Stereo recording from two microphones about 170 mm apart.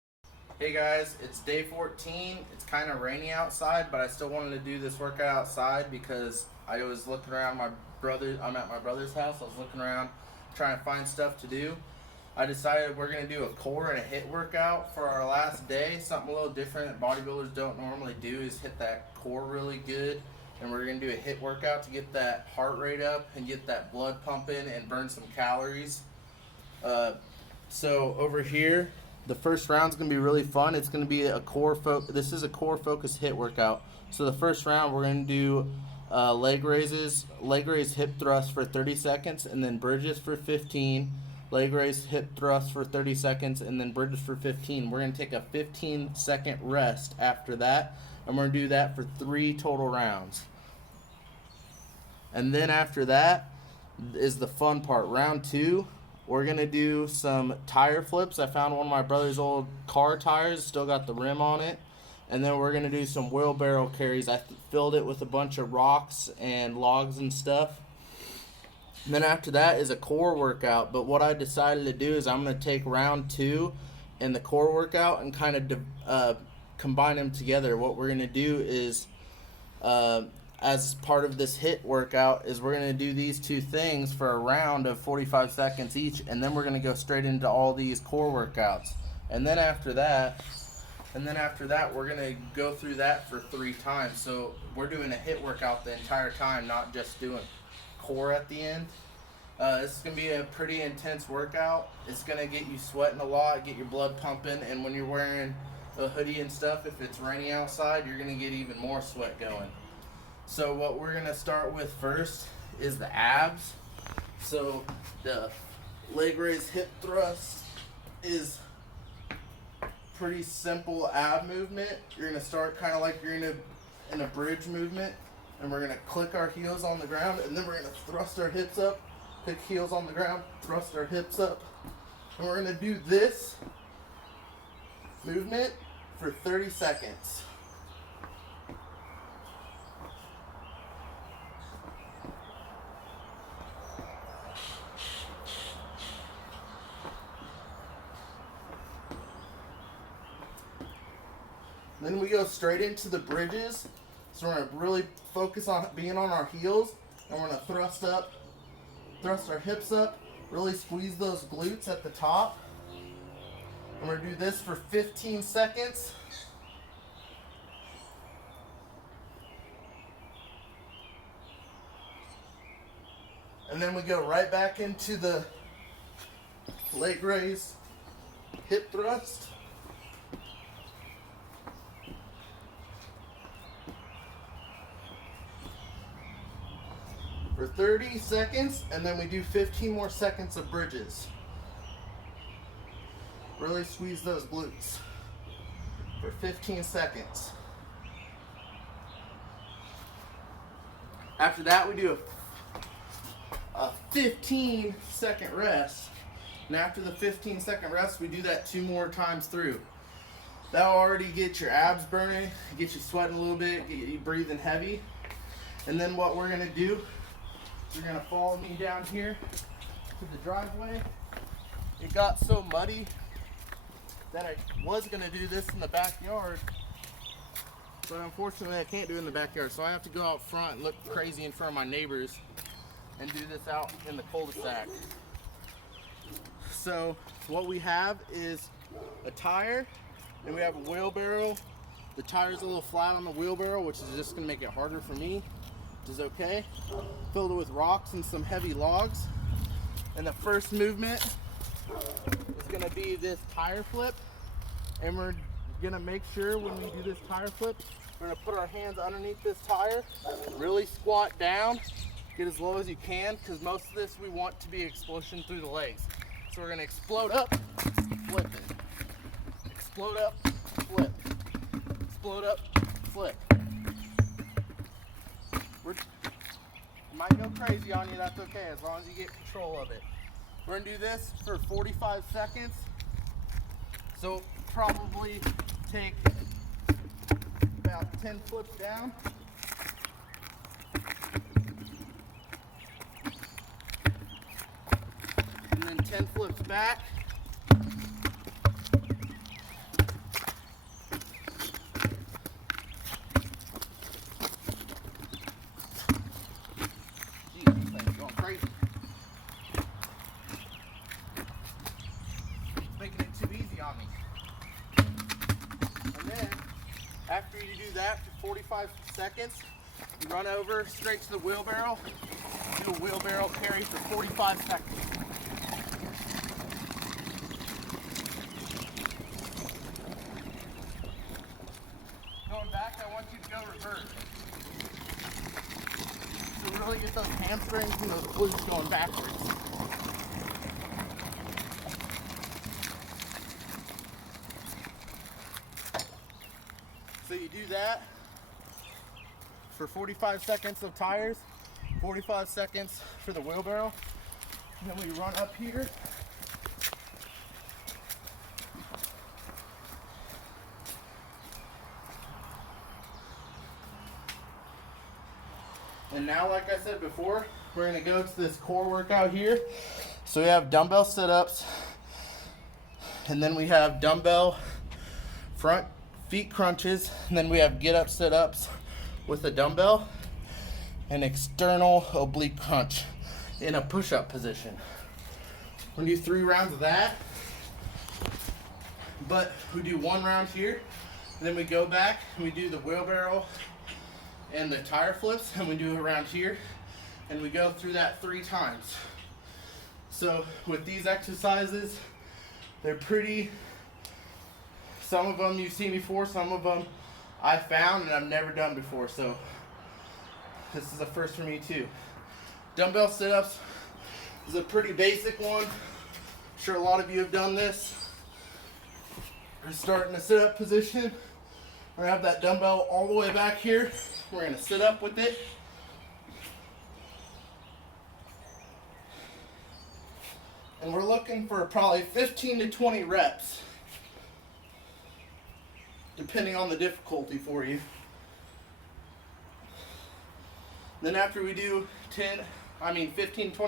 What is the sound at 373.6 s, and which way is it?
Speech, 10° left (ahead or behind).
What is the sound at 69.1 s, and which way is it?
Speech, 25° left (ahead or behind).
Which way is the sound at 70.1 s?
25° left (ahead or behind).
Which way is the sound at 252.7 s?
10° right (ahead or behind).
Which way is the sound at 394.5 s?
30° left (ahead or behind).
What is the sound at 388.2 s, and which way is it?
Walk, 25° left (ahead or behind).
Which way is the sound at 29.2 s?
25° left (ahead or behind).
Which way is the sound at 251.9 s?
25° left (ahead or behind).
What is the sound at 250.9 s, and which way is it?
Speech, 15° left (ahead or behind).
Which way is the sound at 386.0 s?
35° left (ahead or behind).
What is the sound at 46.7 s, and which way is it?
Speech, 25° left (ahead or behind).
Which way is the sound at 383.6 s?
5° left (ahead or behind).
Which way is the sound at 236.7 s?
15° left (ahead or behind).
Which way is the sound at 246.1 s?
25° left (ahead or behind).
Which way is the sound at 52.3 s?
20° left (ahead or behind).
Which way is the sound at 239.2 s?
45° left (ahead or behind).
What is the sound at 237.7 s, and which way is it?
Speech, 15° left (ahead or behind).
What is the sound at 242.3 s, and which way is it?
Speech, 30° left (ahead or behind).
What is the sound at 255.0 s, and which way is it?
Speech, 20° left (ahead or behind).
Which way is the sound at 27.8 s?
50° left (ahead or behind).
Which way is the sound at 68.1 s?
35° left (ahead or behind).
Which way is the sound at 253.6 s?
30° left (ahead or behind).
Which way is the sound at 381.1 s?
30° left (ahead or behind).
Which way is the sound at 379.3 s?
Centre (ahead or behind).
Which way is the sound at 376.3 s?
5° left (ahead or behind).